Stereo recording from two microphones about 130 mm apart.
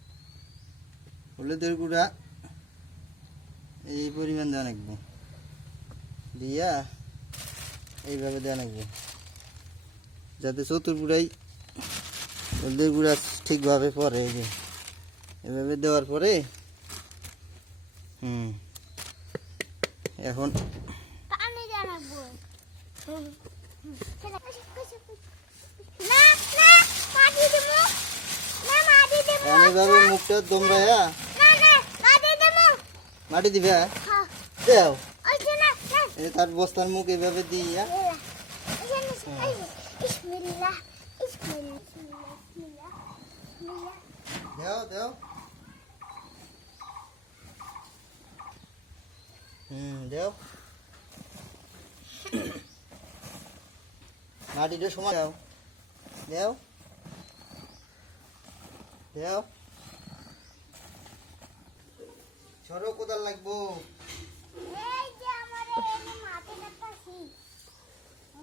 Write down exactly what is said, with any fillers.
হলুদের গুঁড়া এই পরিমাণ দেওয়া লাগবে, দিয়া এইভাবে দেওয়া লাগবে যাতে চতুর্পুরাই হলুদের গুঁড়া ঠিকভাবে পড়ে। এই যে এভাবে দেওয়ার পরে হুম এখন এইভাবে মুখটা দমড়াইয়া মাটি দিবে দেও, তার বস্তার মুখ এইভাবে দিয়া দেও দেও হুম দেও মাটিটা সমান দাও দেও দেও সরো কোদাল লাগবো।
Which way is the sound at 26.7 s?
55° left (ahead or behind).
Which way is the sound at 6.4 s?
45° right (ahead or behind).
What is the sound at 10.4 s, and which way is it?
Speech, 45° right (ahead or behind).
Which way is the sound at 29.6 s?
60° right (ahead or behind).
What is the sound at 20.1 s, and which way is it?
Speech, 45° right (ahead or behind).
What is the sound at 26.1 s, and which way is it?
Speech, 40° left (ahead or behind).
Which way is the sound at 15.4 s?
40° right (ahead or behind).